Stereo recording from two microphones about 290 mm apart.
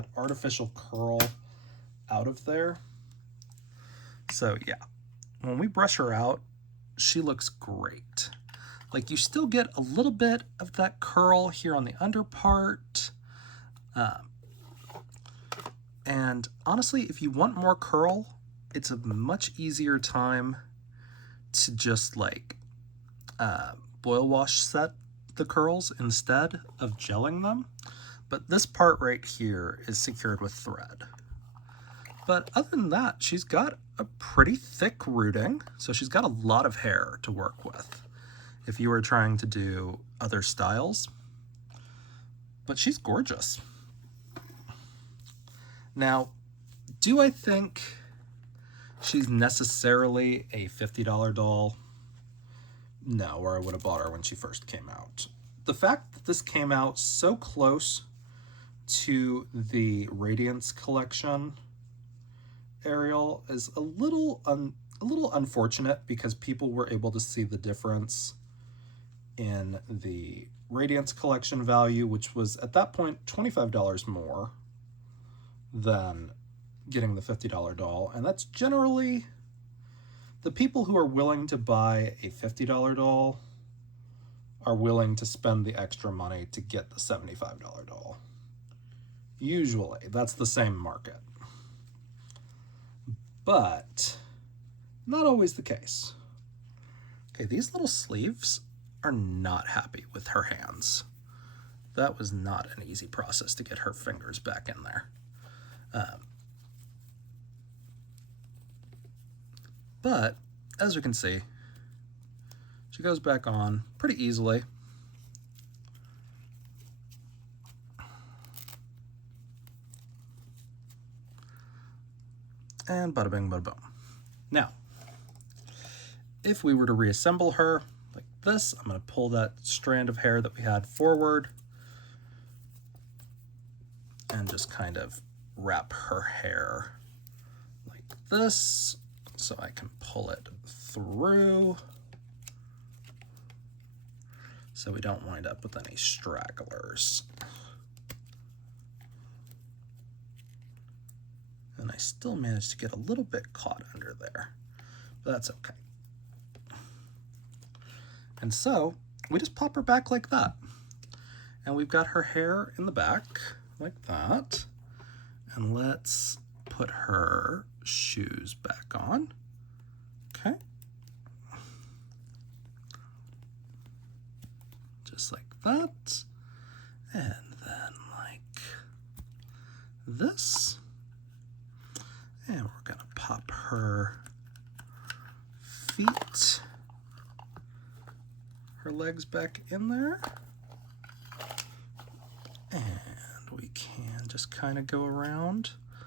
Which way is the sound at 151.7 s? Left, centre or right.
Centre.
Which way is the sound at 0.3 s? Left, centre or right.
Right.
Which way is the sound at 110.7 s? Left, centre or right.
Centre.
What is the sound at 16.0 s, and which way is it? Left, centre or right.
Speech, centre.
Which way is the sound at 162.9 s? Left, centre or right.
Centre.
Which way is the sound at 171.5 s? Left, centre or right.
Right.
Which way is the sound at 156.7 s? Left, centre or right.
Right.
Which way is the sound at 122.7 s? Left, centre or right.
Centre.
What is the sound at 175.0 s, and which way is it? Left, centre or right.
Whispering, right.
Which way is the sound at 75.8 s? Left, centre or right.
Centre.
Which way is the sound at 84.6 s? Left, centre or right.
Centre.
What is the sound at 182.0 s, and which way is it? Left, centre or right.
Whispering, right.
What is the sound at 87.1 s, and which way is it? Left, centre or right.
Speech, centre.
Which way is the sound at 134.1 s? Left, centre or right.
Centre.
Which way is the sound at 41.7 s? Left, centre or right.
Right.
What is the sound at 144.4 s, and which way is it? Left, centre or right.
Speech, centre.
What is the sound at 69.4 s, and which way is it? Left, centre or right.
Speech, centre.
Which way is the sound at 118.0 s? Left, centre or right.
Centre.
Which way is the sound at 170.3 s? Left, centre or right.
Right.